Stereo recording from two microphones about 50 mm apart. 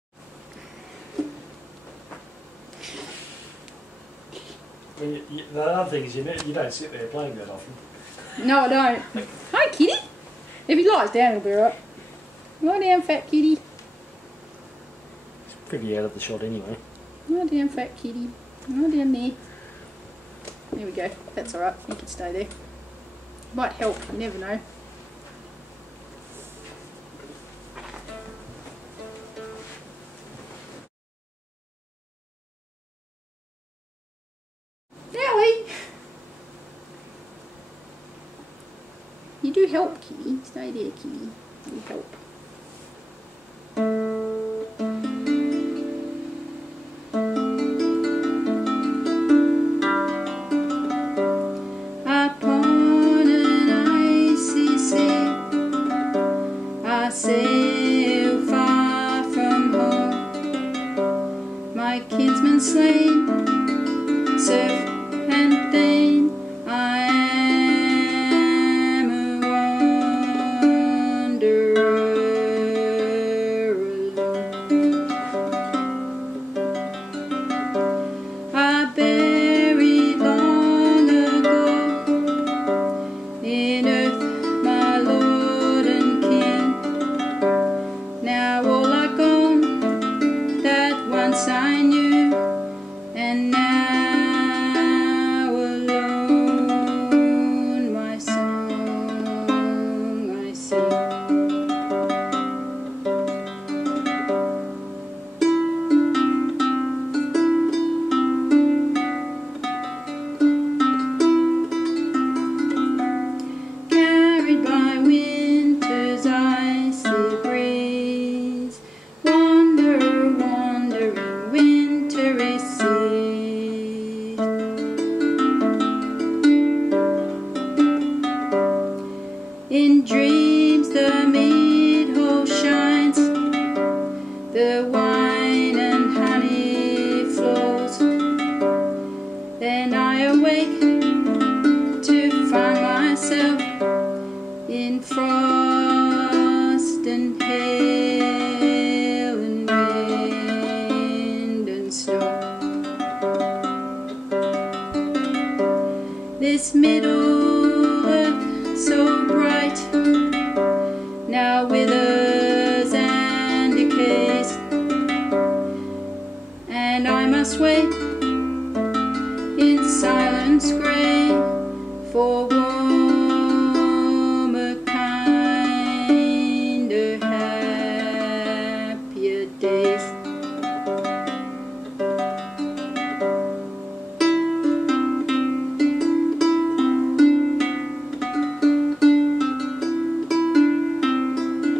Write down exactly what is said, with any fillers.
I mean, you, the other thing is you, you don't sit there playing that often. No, I don't. Hi, kitty. If he lies down, he'll be right. Lie down, fat kitty. It's pretty out of the shot anyway. Lie down, fat kitty. Lie down there. There we go. That's alright. You can stay there. Might help. You never know. Nelly! You do help, kitty. Stay there, kitty. You help. Upon an icy sea, I sail far from home. My kinsman slain, serf and thane, I am a wanderer alone. I buried long ago in earth my Lord and King. Now all are gone that once I knew, and now in dreams the meadow shines, the wine and honey flows. Then I awake to find myself in frost and hail and wind and snow. This middle earth so bright now withers and decays, and I must wait in silence grey for warmer, kinder, happier days.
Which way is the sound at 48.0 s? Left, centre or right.
Centre.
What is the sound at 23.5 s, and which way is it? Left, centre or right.
Speech, centre.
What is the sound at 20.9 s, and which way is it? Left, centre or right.
Speech, centre.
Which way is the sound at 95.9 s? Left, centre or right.
Centre.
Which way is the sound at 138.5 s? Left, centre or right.
Centre.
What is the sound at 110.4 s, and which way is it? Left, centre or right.
Music, centre.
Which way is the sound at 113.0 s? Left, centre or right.
Centre.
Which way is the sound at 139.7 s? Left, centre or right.
Centre.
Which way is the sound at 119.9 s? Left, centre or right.
Centre.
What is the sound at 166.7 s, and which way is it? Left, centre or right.
Music, centre.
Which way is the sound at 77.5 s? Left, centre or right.
Centre.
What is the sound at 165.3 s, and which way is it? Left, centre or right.
Harp, centre.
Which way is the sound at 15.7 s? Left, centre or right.
Left.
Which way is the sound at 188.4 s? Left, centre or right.
Centre.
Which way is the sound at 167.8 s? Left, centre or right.
Centre.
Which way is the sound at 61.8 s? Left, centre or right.
Centre.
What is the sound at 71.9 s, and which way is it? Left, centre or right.
Music, centre.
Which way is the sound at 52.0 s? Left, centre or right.
Centre.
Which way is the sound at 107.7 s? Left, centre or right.
Centre.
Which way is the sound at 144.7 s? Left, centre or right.
Centre.